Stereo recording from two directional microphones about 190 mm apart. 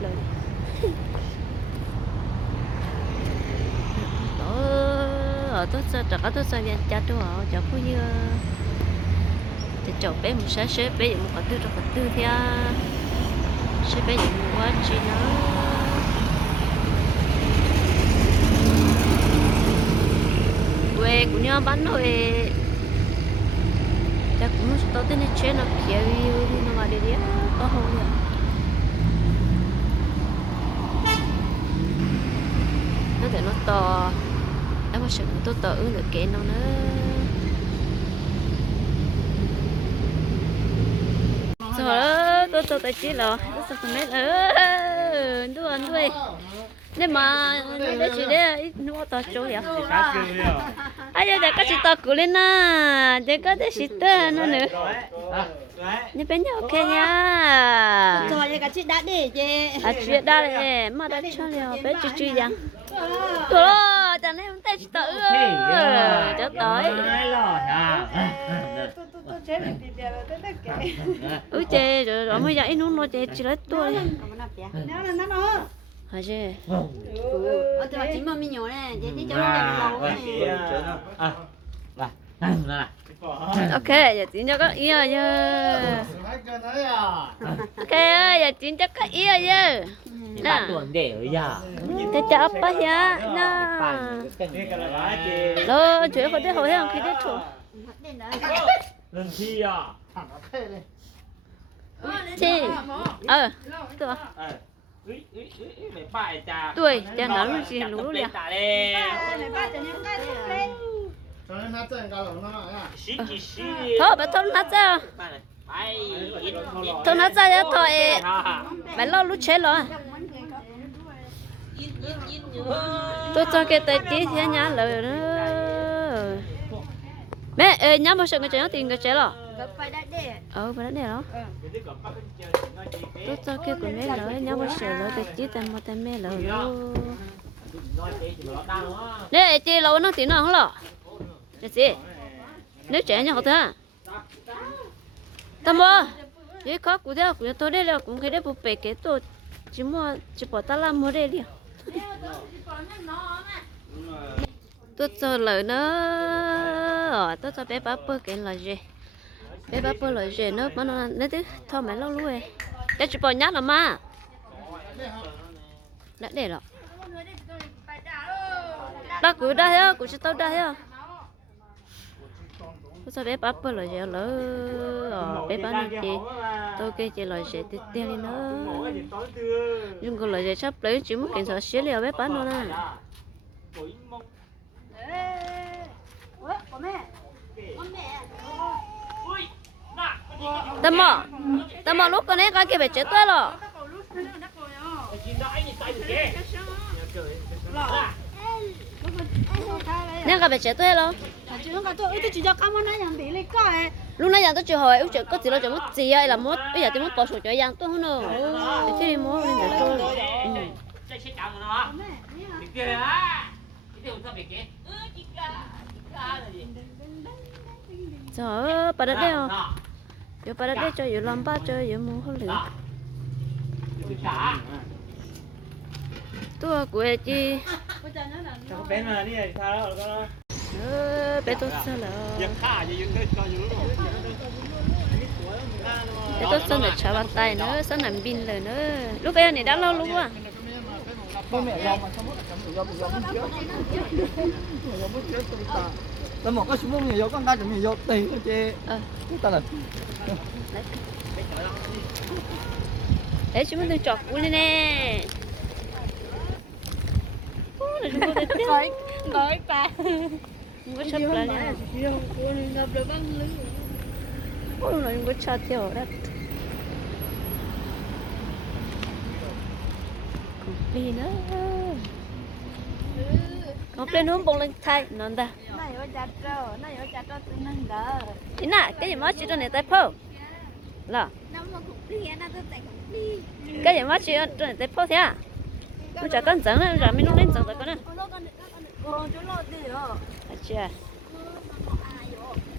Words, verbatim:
ở tốt sao trả tốt sao liền cha tôi ở cháu cũng như thì cháu bé một sáng sớm bé một cái tư rồi cái tư theo sẽ bé một quá chi nó quê của nhau bán rồi chắc cũng tốt thế này chơi nó kia đi nó mà đi đi có không nhỉ nó để nó to em có sợ tôi tự ứng được kỹ nó nữa rồi đó tôi tôi tại chỉ là tôi sợ không biết ờ tôi ăn tôi nên mà để chỉ để nó to chỗ vậy ai giờ để cái chỉ to cũ lên na để cái để chỉ to nó nữa nhớ bên nhau ok nha rồi cái chỉ đã để chứ à chuyện đã để mà đã cho liệu bé chú chú rằng rồi chẳng lẽ không tay chỉ tự cho tới ui chê rồi rồi mới dạy nó nó chê chỉ lấy tôi hả chứ ở chỗ chỉ mà mình nhỏ này chỉ cho nó đẹp lâu ok giờ chính cho các ý rồi chứ ok giờ chính cho các ý rồi chứ nè thế cho ấp bát nhá nè đó chuyện có thể hỏi hàng khi đấy thôi lần thi à chị ờ tôi tuổi cha nó luôn gì lú liền thôi bà thôn nát ra thôn nát ra thôi bà lo lú chế rồi tôi cho cái tay tí thế nhá lời nữa mẹ ơi nhá bao giờ người chơi nó tiền người chơi rồi ờ phải để đó tôi cho cái của mẹ lời nhá bao giờ lời tay tí tay một tay mẹ lời luôn nè chị lâu nó tiền nó không lo nè chị nếu trẻ nhau thế tao mua vậy có cụ thể cụ tôi đây là cũng cái đấy bộ bể cái tôi chỉ mua chỉ bỏ ta làm mua đây đi tôi cho lời nó tôi cho bé bắp bơ cái là gì bé bắp bơ là gì nó mà nó lấy thứ thôi mày lâu luôn rồi cái chỉ bỏ nhát là mà đã để rồi đã cứ đây á cứ chỉ tao đây á tôi cho bé bắp bơ là gì lỡ bé bắp nó gì tôi kêu chị là gì tiếp theo đi nữa nhưng còn là gì sắp lấy chỉ muốn kiện sợ xé liều bé bắp nó nè tâm mò tâm mò lúc con ấy coi kia phải chết tôi rồi nè coi phải chết tôi rồi lúc nãy giờ tôi chưa hỏi ước có gì lo chẳng mất gì ấy là mất bây giờ tôi mất bỏ sổ cho giang tôi không đâu chứ đi mua nên để tôi trời ơi bà đã đeo giờ bà đã đeo cho giờ làm ba chơi giờ mua không được tôi của chị bé mà đi này sao đó bé tốt sao là bé tốt sao là chả bàn tay nữa sao nằm pinเลยnữa lúc bé này đã lâu luôn à tao một cái số mông nhiều con ta chuẩn bị vô tiền thôi chứ ta là đấy chúng mình chọc cú lên nè nói nói ta không có chấp là nè không nói có cho theo đó đi nữa có lên hướng bông lên thay non ta này ở chặt rồi này ở chặt rồi tự năng đó thế nào cái gì mất chuyện này tay phô là cái gì mất chuyện này tay phô thế à tôi chả cần dẫn này rồi mình lúc lên dẫn rồi con nè chưa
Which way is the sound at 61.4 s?
25° right (ahead or behind).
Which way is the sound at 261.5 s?
50° left (ahead or behind).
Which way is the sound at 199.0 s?
Centre (ahead or behind).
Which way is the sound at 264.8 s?
15° right (ahead or behind).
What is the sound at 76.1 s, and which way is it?
Speech, 20° right (ahead or behind).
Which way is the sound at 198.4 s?
10° left (ahead or behind).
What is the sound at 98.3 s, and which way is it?
Speech, 35° right (ahead or behind).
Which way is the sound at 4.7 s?
5° left (ahead or behind).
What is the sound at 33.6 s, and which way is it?
Speech, centre (ahead or behind).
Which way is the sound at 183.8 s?
Centre (ahead or behind).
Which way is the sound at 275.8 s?
10° left (ahead or behind).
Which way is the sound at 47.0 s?
15° left (ahead or behind).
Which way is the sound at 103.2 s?
15° right (ahead or behind).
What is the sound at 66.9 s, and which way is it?
Speech, 45° left (ahead or behind).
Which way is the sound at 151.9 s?
15° right (ahead or behind).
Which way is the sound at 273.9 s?
10° right (ahead or behind).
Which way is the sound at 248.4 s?
50° right (ahead or behind).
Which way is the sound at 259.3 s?
30° right (ahead or behind).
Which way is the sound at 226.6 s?
5° right (ahead or behind).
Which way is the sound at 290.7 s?
5° right (ahead or behind).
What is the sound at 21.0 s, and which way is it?
Speech, 5° left (ahead or behind).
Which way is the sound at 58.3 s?
40° right (ahead or behind).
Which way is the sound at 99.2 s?
25° right (ahead or behind).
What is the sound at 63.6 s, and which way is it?
Speech, 20° right (ahead or behind).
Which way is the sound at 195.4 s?
35° left (ahead or behind).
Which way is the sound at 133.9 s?
10° left (ahead or behind).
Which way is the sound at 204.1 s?
15° right (ahead or behind).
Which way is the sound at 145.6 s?
25° right (ahead or behind).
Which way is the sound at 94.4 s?
35° right (ahead or behind).